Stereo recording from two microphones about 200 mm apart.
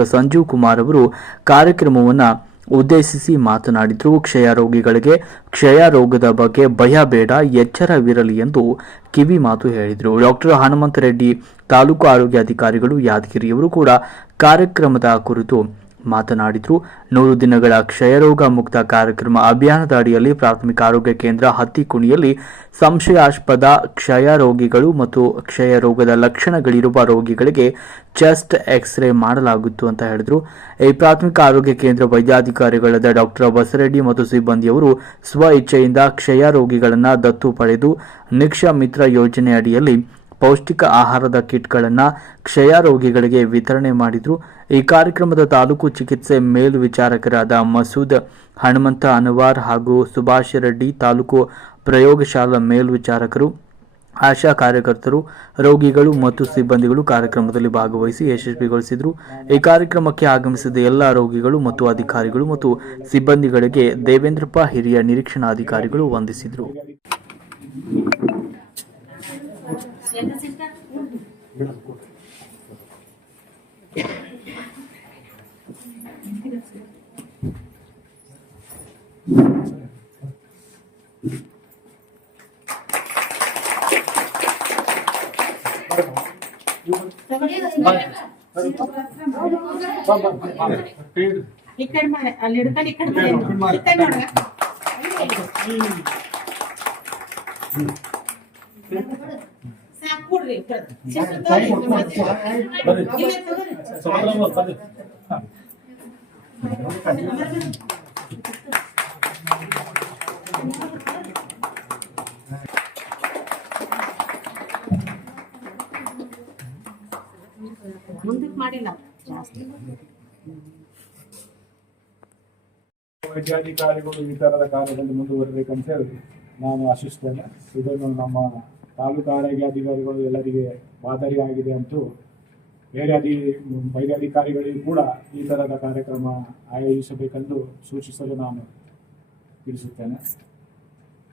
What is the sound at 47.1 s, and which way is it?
A man's voice, 15° right (ahead or behind).